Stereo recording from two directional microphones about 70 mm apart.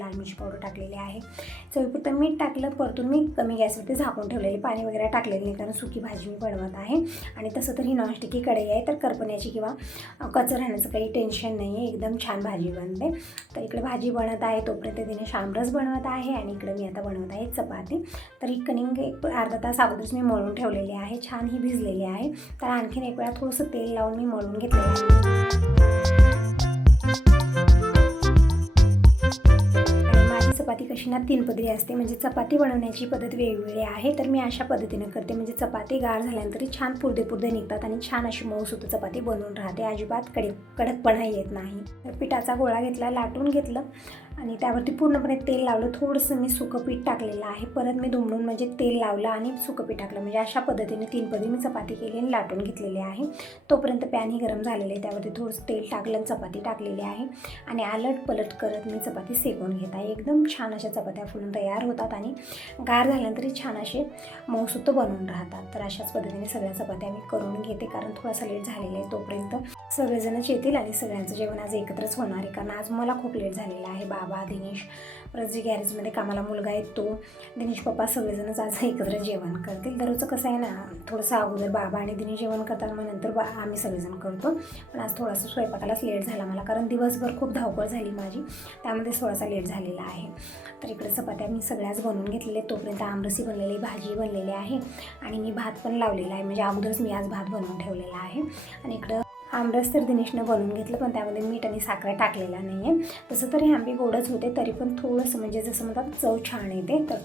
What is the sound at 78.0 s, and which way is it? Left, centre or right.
A woman's voice, left.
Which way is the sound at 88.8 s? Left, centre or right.
Left.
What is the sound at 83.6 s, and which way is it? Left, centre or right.
A woman's voice, left.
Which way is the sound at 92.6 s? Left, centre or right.
Left.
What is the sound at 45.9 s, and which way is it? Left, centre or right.
A woman's voice, left.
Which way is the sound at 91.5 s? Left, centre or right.
Left.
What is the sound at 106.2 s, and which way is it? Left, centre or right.
A woman's voice, left.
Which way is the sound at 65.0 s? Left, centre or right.
Centre.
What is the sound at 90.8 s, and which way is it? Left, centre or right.
A woman's voice, left.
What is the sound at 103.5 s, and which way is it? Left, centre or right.
A woman's voice, centre.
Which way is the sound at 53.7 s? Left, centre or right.
Centre.